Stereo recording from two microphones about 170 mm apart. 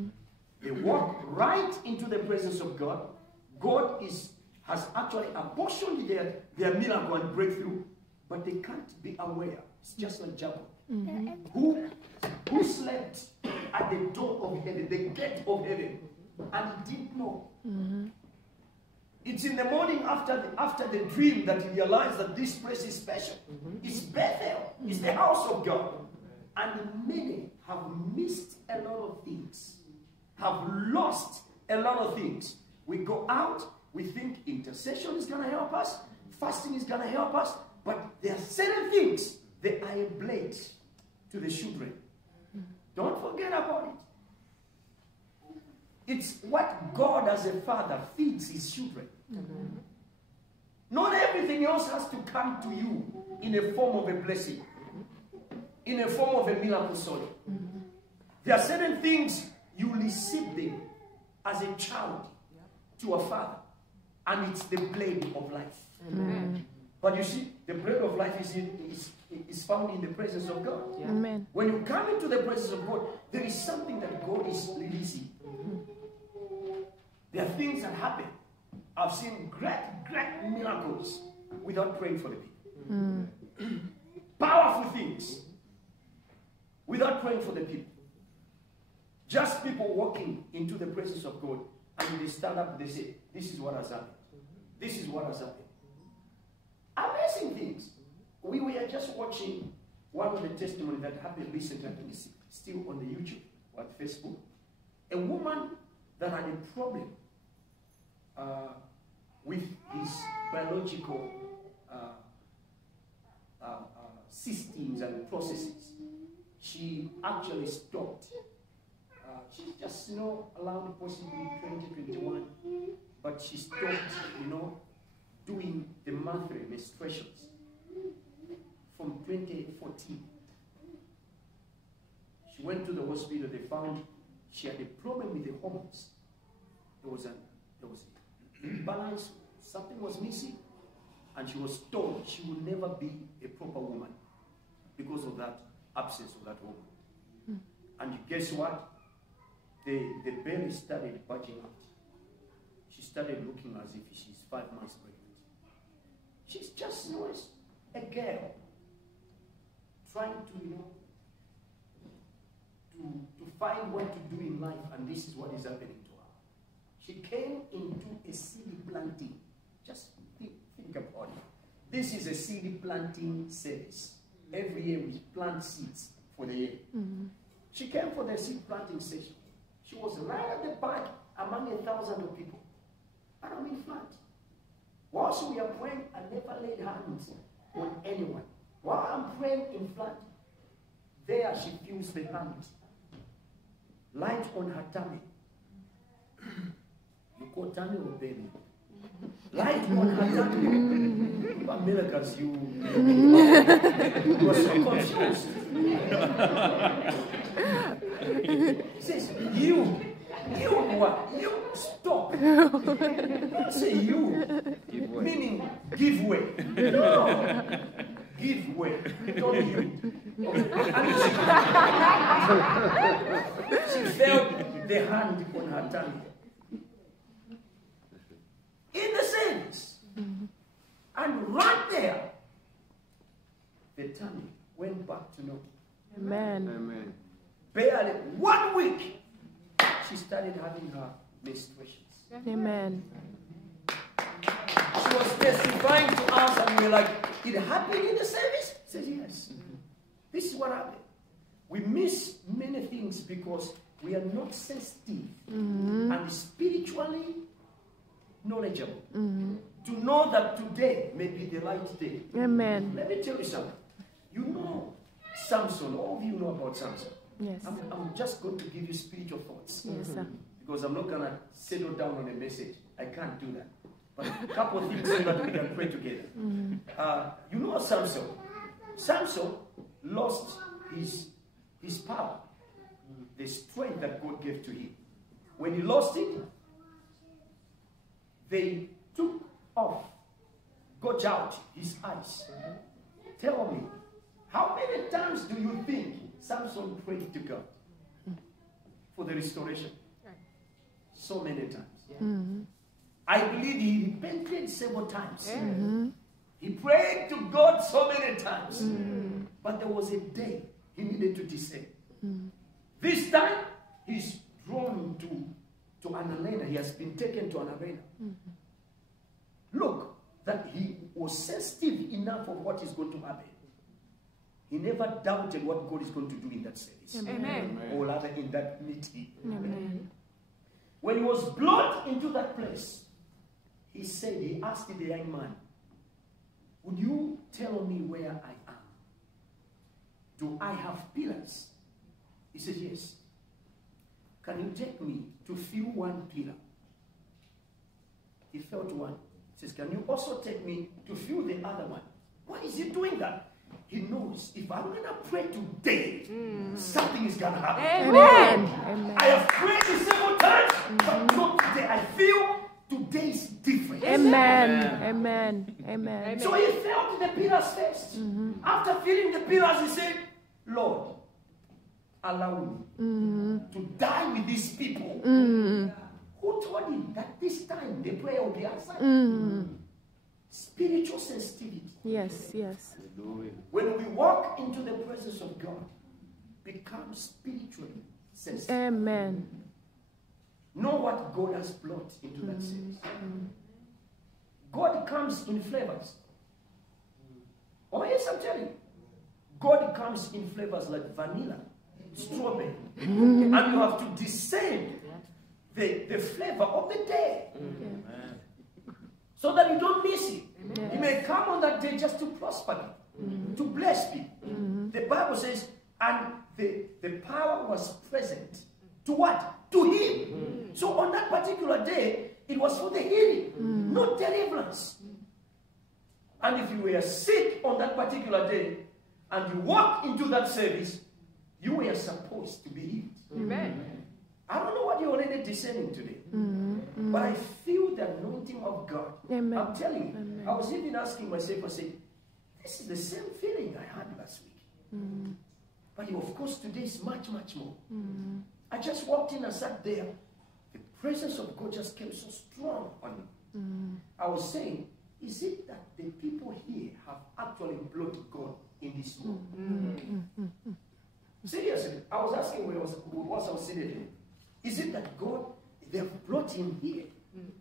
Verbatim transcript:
They walk right into the presence of God. God is, has actually apportioned their, their miracle and breakthrough, but they can't be aware. It's just like Jacob, mm-hmm. who, who slept at the door of heaven, the gate of heaven, and he didn't know. Mm-hmm. It's in the morning after the, after the dream that he realized that this place is special. Mm-hmm. It's Bethel. Mm-hmm. It's the house of God. And many have missed a lot of things, have lost a lot of things. We go out, we think intercession is going to help us, fasting is going to help us, but there are certain things that are a blade to the children. Don't forget about it. It's what God as a father feeds his children. Mm-hmm. Not everything else has to come to you in a form of a blessing, in a form of a miracle story. Mm-hmm. There are certain things you receive them as a child to a father, and it's the blade of life. Mm-hmm. But you see, the bread of life is, in, is, is found in the presence of God. Yeah. Amen. When you come into the presence of God, there is something that God is releasing. Mm-hmm. There are things that happen. I've seen great, great miracles without praying for the people. Mm. Powerful things without praying for the people. Just people walking into the presence of God, and they stand up and they say, this is what has happened. This is what has happened. Amazing things. We were just watching one of the testimonies that happened recently. I think it's still on the YouTube or Facebook. A woman that had a problem uh, with his biological uh, uh, uh, systems and processes. She actually stopped. Uh, she's just, you know, allowed possibly twenty twenty-one, but she stopped, you know, doing the monthly menstruations from twenty fourteen. She went to the hospital. They found she had a problem with the hormones. There was an there was an imbalance. Something was missing, and she was told she would never be a proper woman because of that absence of that hormone. Hmm. And guess what? The the belly started bulging out. She started looking as if she's five months pregnant. She's just, you know, a girl trying to, you know, to, to find what to do in life, and this is what is happening to her. She came into a seed planting. Just think, think about it. This is a seed planting service. Every year we plant seeds for the year. Mm-hmm. She came for the seed planting session. She was right at the back among a thousand of people. And I'm in front. Whilst we are praying, I never laid hands on anyone. While I'm praying in front, there she feels the hand. Light on her tummy. You call tummy or belly? Light on her tummy. But Americans, you, you are so confused. He says, you, you what? You stop. Don't say you. Give way. Meaning give way. No. Give way. Don't you. Okay. She, she felt the hand on her tummy. In the sense. And right there, the tummy went back to normal. Amen. Amen. Barely one week, she started having her menstruations. Amen. She was testifying to us, and we were like, "Did it happen in the service?" She says, "Yes." This is what happened. We miss many things because we are not sensitive mm-hmm. and spiritually knowledgeable mm-hmm. to know that today may be the right day. Amen. Let me tell you something. You know Samson. All of you know about Samson. Yes. I'm, I'm just going to give you spiritual thoughts. Yes, sir. Because I'm not going to settle down on a message. I can't do that. But a couple of things so that we can pray together. Mm-hmm. uh, you know Samson. Samson lost his, his power, the strength that God gave to him. When he lost it, they took off, got out his eyes. Mm-hmm. Tell me, how many times do you think Samson prayed to God for the restoration? So many times. Yeah. Mm-hmm. I believe he repented several times. Mm-hmm. He prayed to God so many times. Mm-hmm. But there was a day he needed to descend. Mm-hmm. This time, he's drawn to, to an arena. He has been taken to an arena. Mm-hmm. Look, that he was sensitive enough of what is going to happen. He never doubted what God is going to do in that service. Amen. Or rather in that meeting. Amen. When he was brought into that place, he said, he asked the young man, would you tell me where I am? Do I have pillars? He said, yes. Can you take me to feel one pillar? He felt one. He says, can you also take me to feel the other one? Why is he doing that? He knows if I'm going to pray today, mm. something is going to happen. Amen. Amen. I have prayed several times, mm-hmm. but not today. I feel today is different. Amen. Amen. Amen. Amen. So he felt the pillars first. Mm-hmm. After feeling the pillars, he said, Lord, allow me mm-hmm. to die with these people. Mm-hmm. Who told him that this time the prayer will be answered? Mm-hmm. Spiritual sensitivity. Yes, yes. When we walk into the presence of God, become spiritually sensitive. Amen. Know what God has brought into mm-hmm. that service. Mm-hmm. God comes in flavors. Oh yes, I'm telling you. God comes in flavors like vanilla, strawberry. Mm-hmm. And you have to discern the, the flavor of the day. Mm-hmm. So that you don't miss it. Yes. He may come on that day just to prosper you, mm-hmm. to bless people. Mm-hmm. The Bible says, and the, the power was present. To what? To him. Mm-hmm. So on that particular day, it was for the healing, mm-hmm. not deliverance. And if you were sick on that particular day, and you walk into that service, you were supposed to be healed. Amen. I don't know what you're already discerning today. Mm-hmm. But I feel the anointing of God. Amen. I'm telling you, Amen. I was even asking myself, I said, this is the same feeling I had last week. Mm-hmm. But of course, today is much, much more. Mm-hmm. I just walked in and sat there. The presence of God just came so strong on me. Mm-hmm. I was saying, is it that the people here have actually brought God in this room? Mm-hmm. Mm-hmm. Seriously, I was asking where I was, once I was sitting here. Is it that God, they have brought him here?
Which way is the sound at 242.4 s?
15° right (ahead or behind).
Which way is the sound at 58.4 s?
15° right (ahead or behind).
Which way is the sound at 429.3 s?
15° right (ahead or behind).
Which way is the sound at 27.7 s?
15° right (ahead or behind).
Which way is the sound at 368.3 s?
15° right (ahead or behind).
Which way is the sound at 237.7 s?
15° right (ahead or behind).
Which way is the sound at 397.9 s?
10° right (ahead or behind).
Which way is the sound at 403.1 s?
20° right (ahead or behind).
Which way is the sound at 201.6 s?
15° right (ahead or behind).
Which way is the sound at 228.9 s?
15° right (ahead or behind).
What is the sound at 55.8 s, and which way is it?
Speech, 15° right (ahead or behind).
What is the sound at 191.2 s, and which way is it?
A woman's voice, 10° right (ahead or behind).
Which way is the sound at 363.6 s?
10° right (ahead or behind).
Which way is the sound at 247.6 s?
15° right (ahead or behind).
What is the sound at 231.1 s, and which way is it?
Speech, 15° right (ahead or behind).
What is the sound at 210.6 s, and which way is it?
A man's voice, 15° right (ahead or behind).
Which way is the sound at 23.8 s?
15° right (ahead or behind).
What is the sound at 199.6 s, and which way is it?
A woman's voice, 20° right (ahead or behind).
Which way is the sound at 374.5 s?
20° right (ahead or behind).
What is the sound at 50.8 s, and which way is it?
Speech, 15° right (ahead or behind).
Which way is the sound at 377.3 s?
10° right (ahead or behind).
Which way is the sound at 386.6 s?
10° right (ahead or behind).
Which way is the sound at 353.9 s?
15° right (ahead or behind).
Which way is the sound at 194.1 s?
15° right (ahead or behind).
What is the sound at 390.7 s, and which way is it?
Speech, 10° right (ahead or behind).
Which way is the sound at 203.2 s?
15° right (ahead or behind).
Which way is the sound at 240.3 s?
15° right (ahead or behind).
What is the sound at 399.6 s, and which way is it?
A man's voice, 15° right (ahead or behind).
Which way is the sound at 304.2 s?
15° right (ahead or behind).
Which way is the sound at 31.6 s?
15° right (ahead or behind).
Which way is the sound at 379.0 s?
20° right (ahead or behind).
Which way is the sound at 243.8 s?
5° right (ahead or behind).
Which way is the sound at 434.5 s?
15° right (ahead or behind).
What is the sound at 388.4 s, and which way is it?
Speech, 15° right (ahead or behind).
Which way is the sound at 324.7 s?
15° right (ahead or behind).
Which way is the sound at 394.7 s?
10° right (ahead or behind).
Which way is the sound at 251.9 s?
10° right (ahead or behind).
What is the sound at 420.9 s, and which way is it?
Speech, 15° right (ahead or behind).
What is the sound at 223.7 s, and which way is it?
Speech, 15° right (ahead or behind).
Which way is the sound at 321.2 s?
15° right (ahead or behind).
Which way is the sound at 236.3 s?
15° right (ahead or behind).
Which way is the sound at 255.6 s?
25° right (ahead or behind).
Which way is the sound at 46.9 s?
20° right (ahead or behind).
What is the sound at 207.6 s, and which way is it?
A woman's voice, 10° right (ahead or behind).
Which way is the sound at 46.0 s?
15° right (ahead or behind).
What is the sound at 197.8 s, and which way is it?
A woman's voice, 10° right (ahead or behind).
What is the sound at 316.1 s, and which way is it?
A man's voice, 10° right (ahead or behind).